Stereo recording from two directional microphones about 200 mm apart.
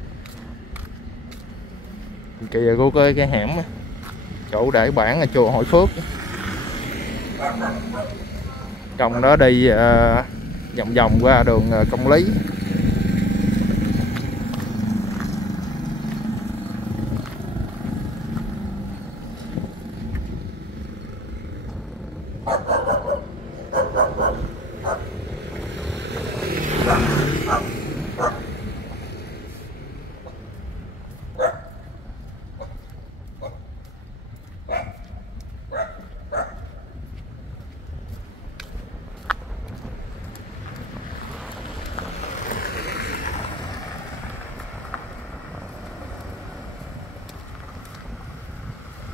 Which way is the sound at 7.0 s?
50° left (ahead or behind).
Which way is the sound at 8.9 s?
20° left (ahead or behind).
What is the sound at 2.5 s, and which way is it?
Speech, 20° left (ahead or behind).